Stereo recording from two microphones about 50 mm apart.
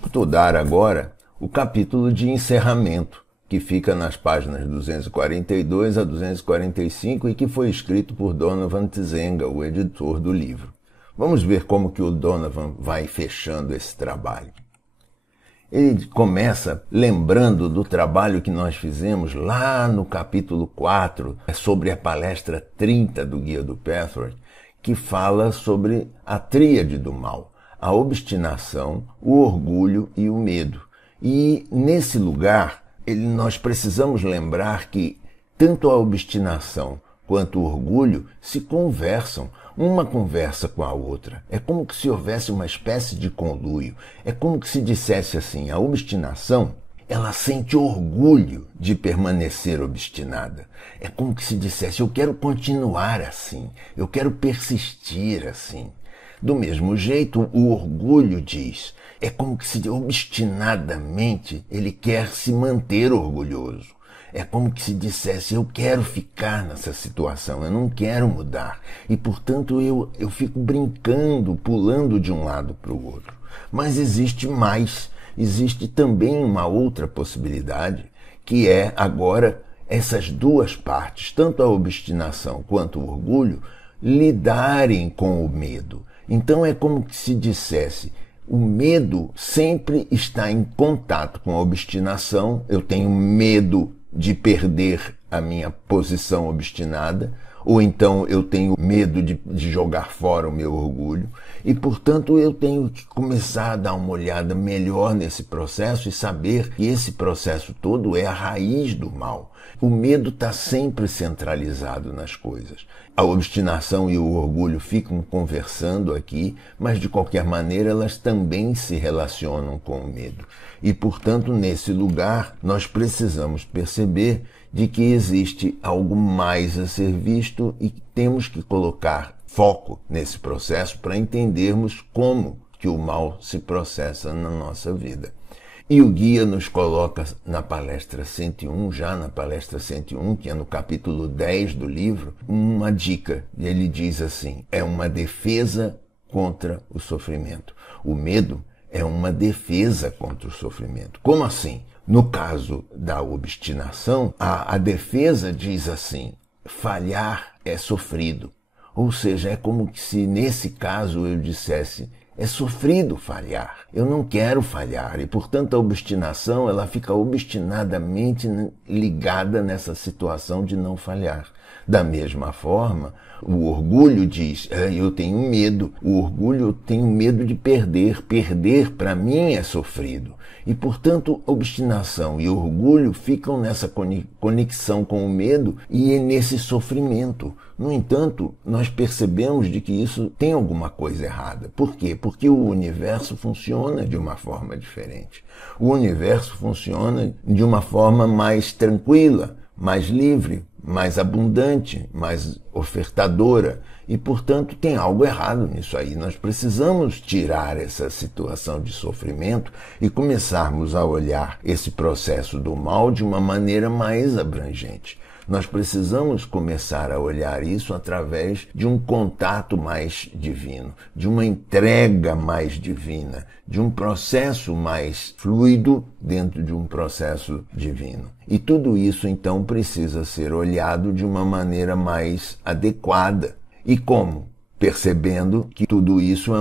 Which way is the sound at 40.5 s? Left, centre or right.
Right.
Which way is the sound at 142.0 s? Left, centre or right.
Centre.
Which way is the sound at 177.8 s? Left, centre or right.
Right.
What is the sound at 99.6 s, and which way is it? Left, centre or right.
Speech, right.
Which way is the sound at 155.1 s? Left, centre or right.
Right.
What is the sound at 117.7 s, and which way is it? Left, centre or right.
Speech, right.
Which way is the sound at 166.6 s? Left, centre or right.
Centre.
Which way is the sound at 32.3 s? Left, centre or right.
Centre.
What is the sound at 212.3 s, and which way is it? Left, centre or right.
Speech, right.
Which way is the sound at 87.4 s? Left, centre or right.
Centre.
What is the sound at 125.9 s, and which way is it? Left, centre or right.
Speech, centre.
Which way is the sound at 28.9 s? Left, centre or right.
Centre.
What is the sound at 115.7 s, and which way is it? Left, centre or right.
Speech, centre.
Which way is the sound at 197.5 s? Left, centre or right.
Centre.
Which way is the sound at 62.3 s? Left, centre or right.
Right.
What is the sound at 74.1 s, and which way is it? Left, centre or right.
Speech, centre.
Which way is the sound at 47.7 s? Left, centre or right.
Right.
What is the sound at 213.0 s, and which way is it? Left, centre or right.
Speech, centre.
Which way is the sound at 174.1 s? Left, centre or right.
Right.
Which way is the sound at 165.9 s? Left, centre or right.
Right.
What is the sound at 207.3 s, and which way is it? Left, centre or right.
Speech, right.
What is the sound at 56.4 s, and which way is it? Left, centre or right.
Speech, centre.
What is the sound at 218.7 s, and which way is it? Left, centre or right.
Speech, centre.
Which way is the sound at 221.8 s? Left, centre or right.
Centre.